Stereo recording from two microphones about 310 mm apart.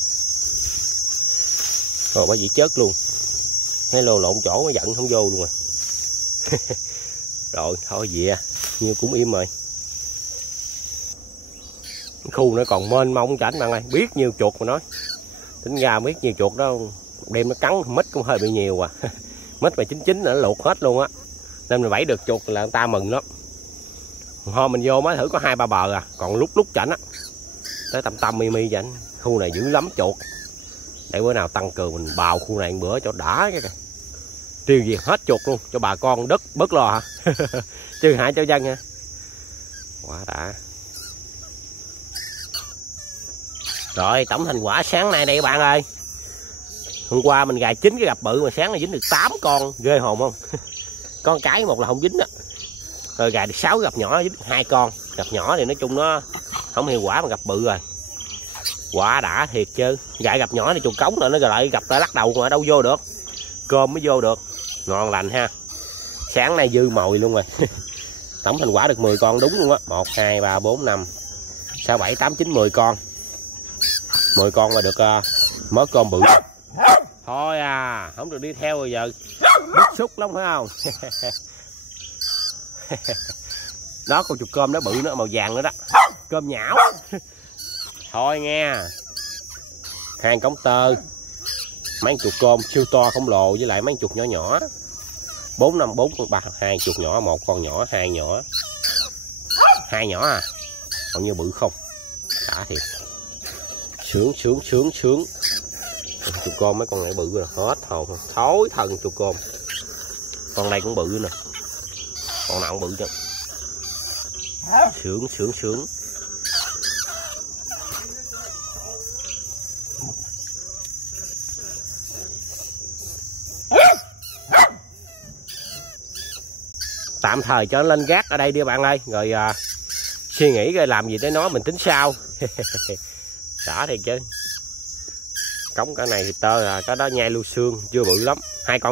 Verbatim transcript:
Rồi bởi vì chết luôn. Hello lộn chỗ nó giận không vô luôn rồi. Rồi thôi về, như cũng im rồi. Khu nó còn mênh mông chảnh bạn ơi, biết nhiêu chuột mà nói. Tính ra biết nhiêu chuột đó, đêm nó cắn mít cũng hơi bị nhiều à. Mít mà chín chín nó luộc hết luôn á. Nên mình bẫy được chuột là người ta mừng lắm. Hôm mình vô mới thử có hai ba bờ à, còn lúc lúc chảnh á. Tới tầm tầm mi mi chảnh. Khu này dữ lắm chuột. Để bữa nào tăng cường mình bào khu này một bữa cho đã chứ kìa. Tiêu diệt hết chuột luôn cho bà con đất bớt lo hả. Chứ hại cho dân ha. Quá đã. Rồi tổng thành quả sáng nay đây các bạn ơi. Hôm qua mình gài chín cái gặp bự mà sáng nay dính được tám con, ghê hồn không? Con cái một là không dính đó. Rồi gài được sáu gặp nhỏ dính hai con. Gặp nhỏ thì nói chung nó không hiệu quả mà gặp bự rồi. Quả đã thiệt chứ. Gài gặp nhỏ thì chuột cống rồi nó lại gặp lại lắc đầu mà đâu vô được. Cơm mới vô được. Ngon lành ha. Sáng nay dư mồi luôn rồi. Tổng thành quả được mười con đúng luôn á. một, hai, ba, bốn, năm, sáu, bảy, tám, chín, mười con. mười con là được uh, mớ cơm bự. Thôi à, không được đi theo rồi giờ. Bức xúc lắm phải không? Đó con chuột cơm nó bự nó màu vàng nữa đó. Cơm nhão. Thôi nghe. Hàng cống tơ. Mấy chuột cơm siêu to khổng lồ với lại mấy chuột nhỏ nhỏ. bốn, năm, bốn, ba, hai chuột nhỏ, một con nhỏ, hai nhỏ. Hai nhỏ à. Còn như bự không. Đã thiệt. Sướng sướng sướng sướng. Chuột cơm mấy con này bự rồi hết hồn. Thối thần chuột cơm. Con này cũng bự nè. Con nào cũng bự chứ. Sướng sướng sướng. Tạm thời cho nó lên gác ở đây đi bạn ơi. Rồi à, suy nghĩ rồi làm gì tới nó mình tính sau. Đã thiệt chứ. Cống cái này thì tơ là cái đó nhai lưu xương chưa bự lắm. Hai con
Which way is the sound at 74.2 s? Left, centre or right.
Centre.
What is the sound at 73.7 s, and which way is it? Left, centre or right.
Whistle, centre.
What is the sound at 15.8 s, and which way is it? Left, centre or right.
Cricket, centre.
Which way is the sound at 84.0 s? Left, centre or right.
Centre.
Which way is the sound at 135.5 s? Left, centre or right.
Centre.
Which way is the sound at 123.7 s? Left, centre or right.
Left.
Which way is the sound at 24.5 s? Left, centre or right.
Centre.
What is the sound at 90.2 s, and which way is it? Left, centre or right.
Speech, centre.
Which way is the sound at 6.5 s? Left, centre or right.
Centre.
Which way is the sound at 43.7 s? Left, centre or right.
Centre.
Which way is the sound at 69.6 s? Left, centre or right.
Centre.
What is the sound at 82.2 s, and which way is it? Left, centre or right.
Bird, centre.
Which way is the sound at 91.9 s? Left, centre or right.
Centre.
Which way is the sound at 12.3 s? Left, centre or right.
Centre.